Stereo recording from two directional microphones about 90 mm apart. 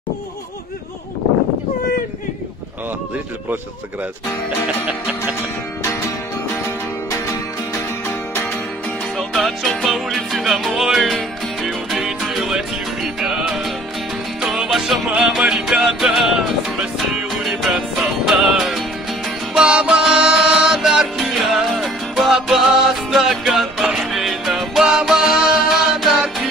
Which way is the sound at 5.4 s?
30° left (ahead or behind).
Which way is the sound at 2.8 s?
20° right (ahead or behind).